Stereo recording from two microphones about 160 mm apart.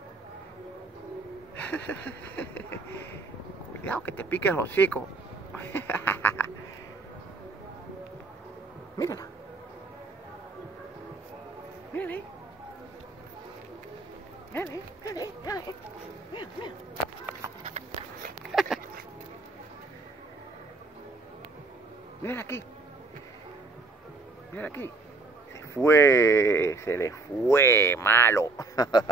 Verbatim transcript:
Cuidado que te pique el hocico. Mírala. Mírala ahí. Mírala ahí, mírala ahí, mírala ahí. Mira, mira. Mírala aquí. Mírala aquí. Se fue. Se le fue, malo.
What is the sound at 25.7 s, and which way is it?
Speech, 15° left (ahead or behind).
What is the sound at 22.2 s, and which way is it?
Speech, 15° left (ahead or behind).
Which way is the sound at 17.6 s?
45° right (ahead or behind).